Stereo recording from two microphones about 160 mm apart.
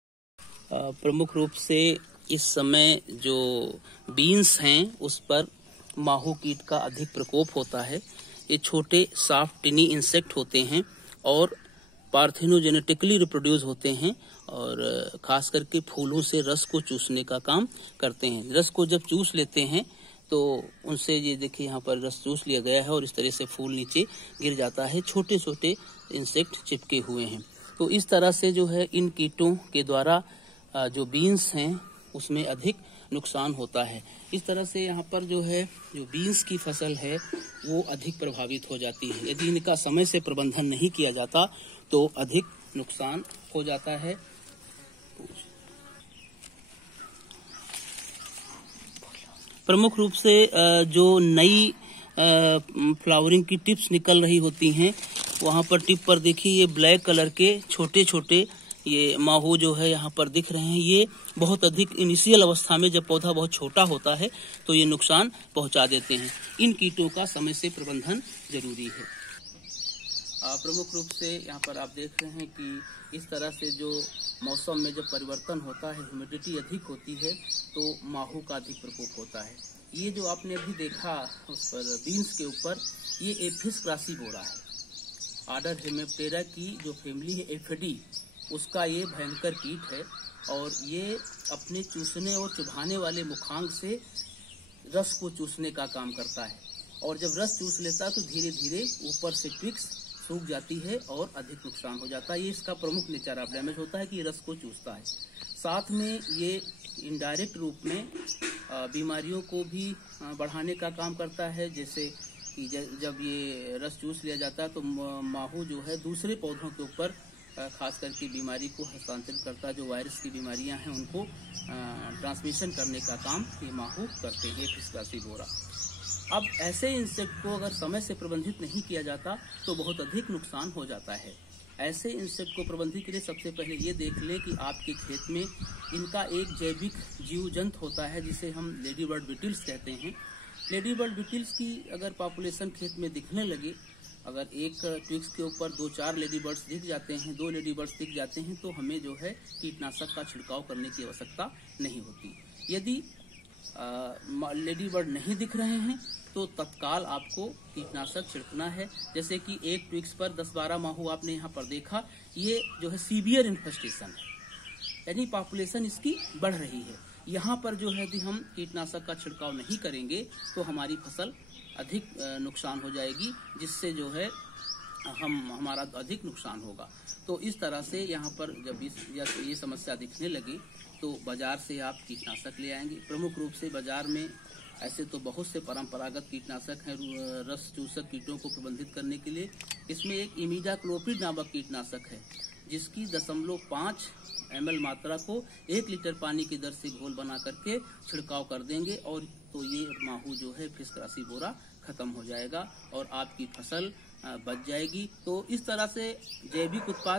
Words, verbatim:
प्रमुख रूप से इस समय जो बीन्स हैं उस पर माहू कीट का अधिक प्रकोप होता है। ये छोटे सॉफ्ट टिनी इंसेक्ट होते हैं और पार्थेनोजेनेटिकली रिप्रोड्यूस होते हैं और खास करके फूलों से रस को चूसने का काम करते हैं। रस को जब चूस लेते हैं तो उनसे ये देखिए यहाँ पर रस चूस लिया गया है और इस तरह से फूल नीचे गिर जाता है। छोटे छोटे इंसेक्ट चिपके हुए हैं। तो इस तरह से जो है इन कीटों के द्वारा जो बीन्स हैं उसमें अधिक नुकसान होता है। इस तरह से यहाँ पर जो है जो बीन्स की फसल है वो अधिक प्रभावित हो जाती है। यदि इनका समय से प्रबंधन नहीं किया जाता तो अधिक नुकसान हो जाता है। प्रमुख रूप से जो नई फ्लावरिंग की टिप्स निकल रही होती हैं वहां पर टिप पर देखिए ये ब्लैक कलर के छोटे छोटे ये माहू जो है यहाँ पर दिख रहे हैं। ये बहुत अधिक इनिशियल अवस्था में जब पौधा बहुत छोटा होता है तो ये नुकसान पहुंचा देते हैं। इन कीटों का समय से प्रबंधन जरूरी है। प्रमुख रूप से यहाँ पर आप देख रहे हैं कि इस तरह से जो मौसम में जब परिवर्तन होता है, ह्यूमिडिटी अधिक होती है तो माहू का अधिक प्रकोप होता है। ये जो आपने अभी देखा उस पर बीन्स के ऊपर, ये एफिस क्रासिबोरा है। आर्डर हेमेप्टेरा की जो फैमिली है एफिडी, उसका ये भयंकर कीट है और ये अपने चूसने और चुभाने वाले मुखांग से रस को चूसने का काम करता है और जब रस चूस लेता है तो धीरे धीरे ऊपर से ट्विक्स सूख जाती है और अधिक नुकसान हो जाता है। ये इसका प्रमुख नेचर ऑफ डैमेज होता है कि ये रस को चूसता है। साथ में ये इनडायरेक्ट रूप में बीमारियों को भी बढ़ाने का काम करता है, जैसे कि जब ये रस चूस लिया जाता है तो माहू जो है दूसरे पौधों के ऊपर खास करके बीमारी को हस्तांतरित करता है। जो वायरस की बीमारियां हैं उनको ट्रांसमिशन करने का काम ये माहू करते हैं, एफिस क्रासिबोरा। अब ऐसे इंसेक्ट को अगर समय से प्रबंधित नहीं किया जाता तो बहुत अधिक नुकसान हो जाता है। ऐसे इंसेक्ट को प्रबंधित के लिए सबसे पहले ये देख लें कि आपके खेत में इनका एक जैविक जीव जंतु होता है जिसे हम लेडी बर्ड बीटल्स कहते हैं। लेडी बर्ड बीटल्स की अगर पॉपुलेशन खेत में दिखने लगे, अगर एक ट्विक्स के ऊपर दो चार लेडी बर्ड्स दिख जाते हैं, दो लेडी बर्ड्स दिख जाते हैं तो हमें जो है कीटनाशक का छिड़काव करने की आवश्यकता नहीं होती। यदि लेडी बर्ड नहीं दिख रहे हैं तो तत्काल आपको कीटनाशक छिड़कना है। जैसे कि एक ट्विक्स पर दस बारह माहू आपने यहाँ पर देखा, ये जो है सीवियर इन्फेस्टेशन है, यानी पॉपुलेशन इसकी बढ़ रही है। यहाँ पर जो है यदि हम कीटनाशक का छिड़काव नहीं करेंगे तो हमारी फसल अधिक नुकसान हो जाएगी, जिससे जो है हम हमारा अधिक नुकसान होगा। तो इस तरह से यहाँ पर जब इस ये समस्या दिखने लगी तो बाजार से आप कीटनाशक ले आएंगे। प्रमुख रूप से बाजार में ऐसे तो बहुत से परंपरागत कीटनाशक हैं रस चूसक कीटों को प्रबंधित करने के लिए। इसमें एक इमिडाक्लोपिड नामक कीटनाशक है जिसकी दशमलव पाँच एम एल मात्रा को एक लीटर पानी की दर से घोल बना करके छिड़काव कर देंगे और तो ये माहू जो है एफिस क्रासिबोरा खत्म हो जाएगा और आपकी फसल बच जाएगी। तो इस तरह से जैविक उत्पाद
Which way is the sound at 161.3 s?
10° right (ahead or behind).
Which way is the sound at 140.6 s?
20° right (ahead or behind).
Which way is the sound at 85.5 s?
25° right (ahead or behind).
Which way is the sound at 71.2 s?
20° right (ahead or behind).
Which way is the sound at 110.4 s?
15° right (ahead or behind).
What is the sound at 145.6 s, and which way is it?
A man's voice, 25° right (ahead or behind).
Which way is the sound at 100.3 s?
20° right (ahead or behind).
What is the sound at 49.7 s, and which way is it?
Speech, 40° right (ahead or behind).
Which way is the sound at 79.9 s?
25° right (ahead or behind).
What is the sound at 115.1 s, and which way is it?
Speech, 15° right (ahead or behind).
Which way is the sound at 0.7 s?
50° right (ahead or behind).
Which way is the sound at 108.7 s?
15° right (ahead or behind).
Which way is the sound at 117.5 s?
15° right (ahead or behind).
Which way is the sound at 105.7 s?
25° right (ahead or behind).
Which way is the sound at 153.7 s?
5° right (ahead or behind).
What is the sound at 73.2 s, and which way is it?
Speech, 20° right (ahead or behind).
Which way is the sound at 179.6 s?
10° right (ahead or behind).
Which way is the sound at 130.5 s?
25° right (ahead or behind).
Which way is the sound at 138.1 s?
15° right (ahead or behind).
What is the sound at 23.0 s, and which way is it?
Speech, 40° right (ahead or behind).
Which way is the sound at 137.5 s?
15° right (ahead or behind).